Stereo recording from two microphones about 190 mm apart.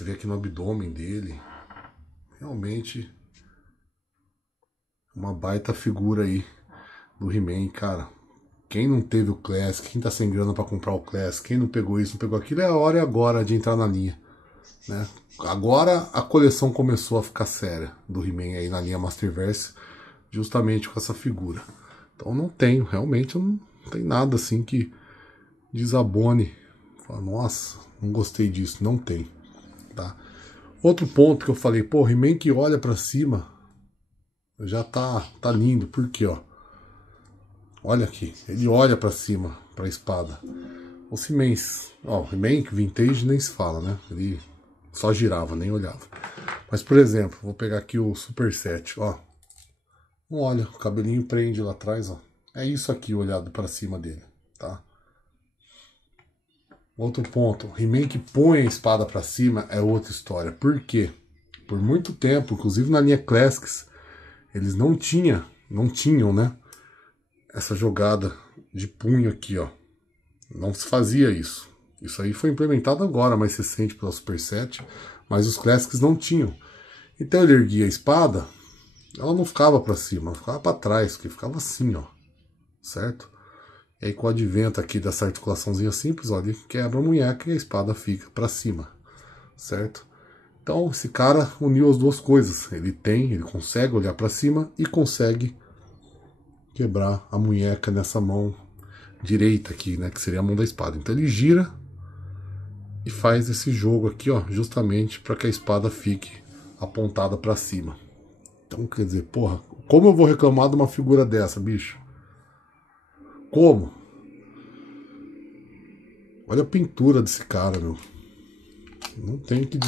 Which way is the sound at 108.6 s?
35° left (ahead or behind).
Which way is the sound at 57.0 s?
25° left (ahead or behind).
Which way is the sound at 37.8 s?
35° left (ahead or behind).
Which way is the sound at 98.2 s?
15° left (ahead or behind).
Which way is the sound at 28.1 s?
35° left (ahead or behind).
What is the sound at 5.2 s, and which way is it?
Speech, 5° left (ahead or behind).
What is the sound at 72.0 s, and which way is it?
Speech, 5° left (ahead or behind).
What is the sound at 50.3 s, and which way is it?
Speech, 25° left (ahead or behind).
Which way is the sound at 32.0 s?
20° left (ahead or behind).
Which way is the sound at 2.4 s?
5° left (ahead or behind).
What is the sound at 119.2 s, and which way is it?
Speech, 35° left (ahead or behind).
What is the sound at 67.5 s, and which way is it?
Speech, 10° left (ahead or behind).